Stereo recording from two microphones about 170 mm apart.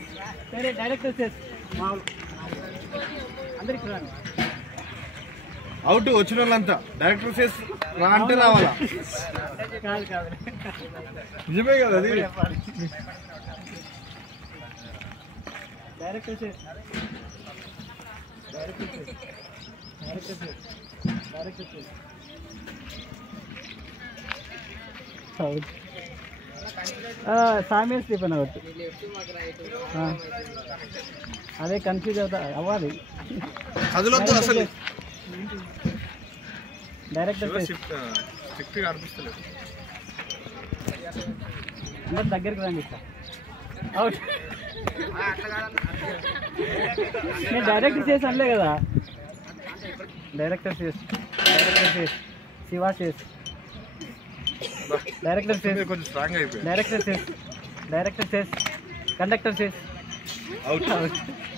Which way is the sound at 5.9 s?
90° right.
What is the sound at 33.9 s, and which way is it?
A man's voice, 30° right (ahead or behind).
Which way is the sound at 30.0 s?
25° right (ahead or behind).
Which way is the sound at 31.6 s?
20° right (ahead or behind).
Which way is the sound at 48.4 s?
15° right (ahead or behind).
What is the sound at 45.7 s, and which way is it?
Speech, 55° right (ahead or behind).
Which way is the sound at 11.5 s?
85° right.